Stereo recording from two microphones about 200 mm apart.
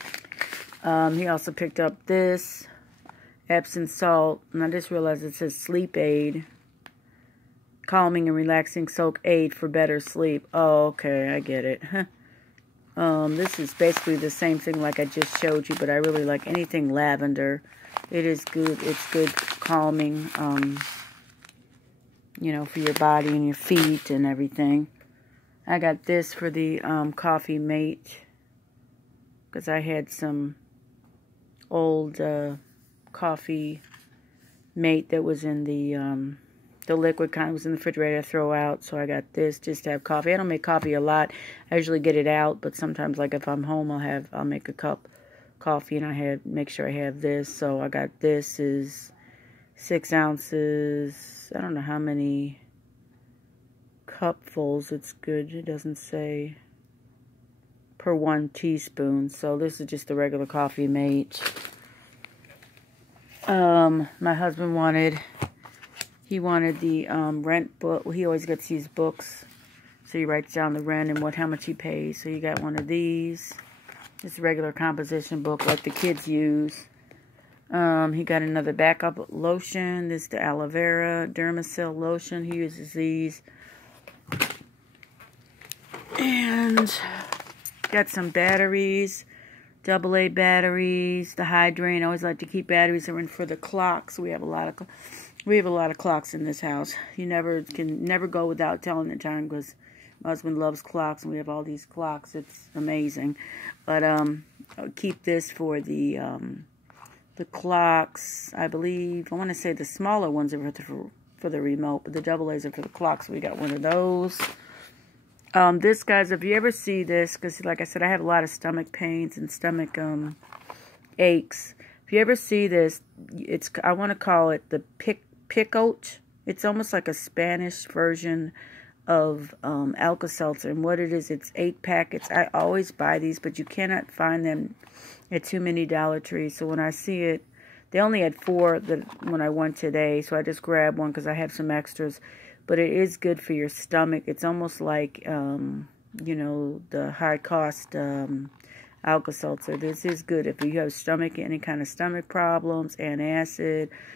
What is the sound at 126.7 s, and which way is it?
Speech, 45° right (ahead or behind).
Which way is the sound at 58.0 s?
10° left (ahead or behind).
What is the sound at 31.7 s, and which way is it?
Speech, 5° left (ahead or behind).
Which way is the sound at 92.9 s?
15° left (ahead or behind).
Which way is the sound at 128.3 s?
10° left (ahead or behind).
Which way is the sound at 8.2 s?
10° left (ahead or behind).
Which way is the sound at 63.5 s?
10° left (ahead or behind).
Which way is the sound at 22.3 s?
5° left (ahead or behind).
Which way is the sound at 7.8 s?
10° left (ahead or behind).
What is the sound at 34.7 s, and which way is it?
Speech, 5° left (ahead or behind).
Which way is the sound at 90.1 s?
40° right (ahead or behind).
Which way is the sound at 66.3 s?
20° left (ahead or behind).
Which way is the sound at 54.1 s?
10° left (ahead or behind).